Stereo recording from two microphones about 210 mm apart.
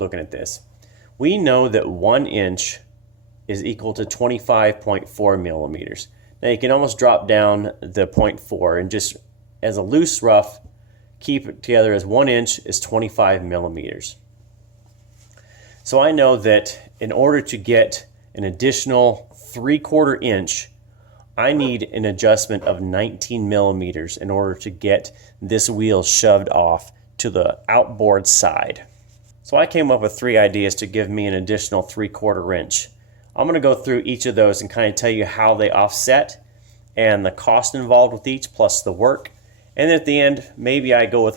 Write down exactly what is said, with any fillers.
looking at this. We know that one inch is equal to twenty-five point four millimeters. Now you can almost drop down the zero point four and just as a loose rough, keep it together as one inch is twenty-five millimeters. So I know that in order to get an additional three quarter inch, I need an adjustment of nineteen millimeters in order to get this wheel shoved off to the outboard side. So I came up with three ideas to give me an additional three quarter inch. I'm going to go through each of those and kind of tell you how they offset and the cost involved with each plus the work. And at the end, maybe I go with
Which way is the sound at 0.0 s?
50° right (ahead or behind).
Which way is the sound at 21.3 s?
55° right (ahead or behind).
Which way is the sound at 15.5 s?
50° right (ahead or behind).